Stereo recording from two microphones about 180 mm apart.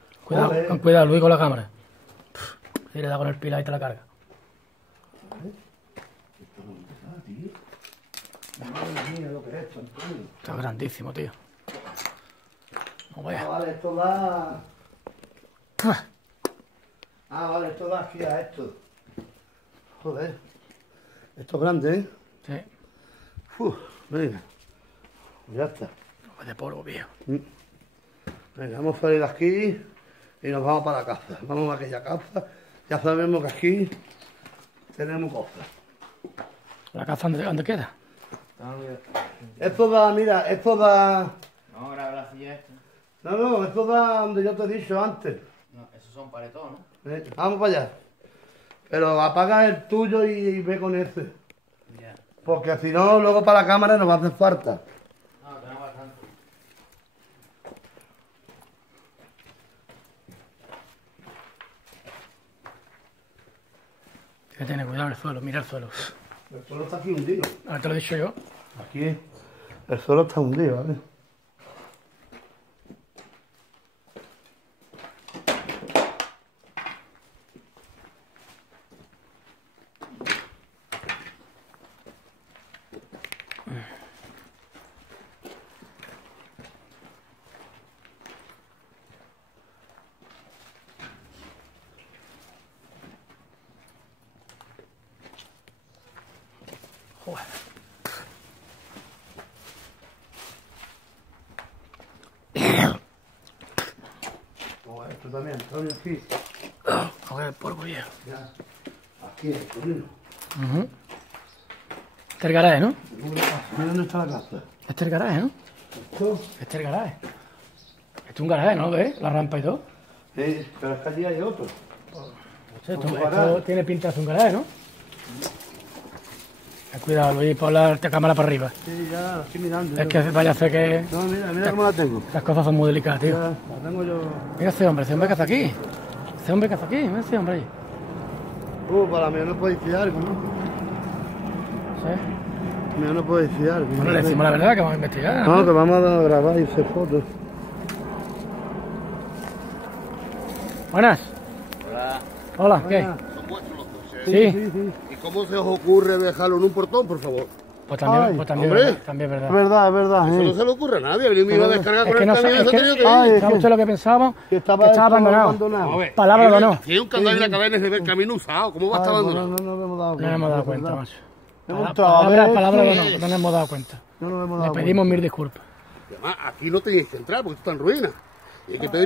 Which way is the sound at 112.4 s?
5° right (ahead or behind).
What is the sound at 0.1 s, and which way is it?
A man's voice, 5° left (ahead or behind).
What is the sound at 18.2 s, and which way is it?
Speech, 70° left (ahead or behind).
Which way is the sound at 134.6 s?
Centre (ahead or behind).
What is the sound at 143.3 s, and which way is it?
Speech, centre (ahead or behind).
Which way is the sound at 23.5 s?
10° left (ahead or behind).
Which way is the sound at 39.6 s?
10° right (ahead or behind).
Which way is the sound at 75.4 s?
45° left (ahead or behind).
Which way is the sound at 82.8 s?
65° left (ahead or behind).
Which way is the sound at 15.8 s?
20° left (ahead or behind).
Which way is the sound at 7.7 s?
70° left (ahead or behind).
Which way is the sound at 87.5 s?
75° left (ahead or behind).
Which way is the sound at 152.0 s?
15° right (ahead or behind).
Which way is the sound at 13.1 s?
Centre (ahead or behind).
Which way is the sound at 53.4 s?
Centre (ahead or behind).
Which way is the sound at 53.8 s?
20° left (ahead or behind).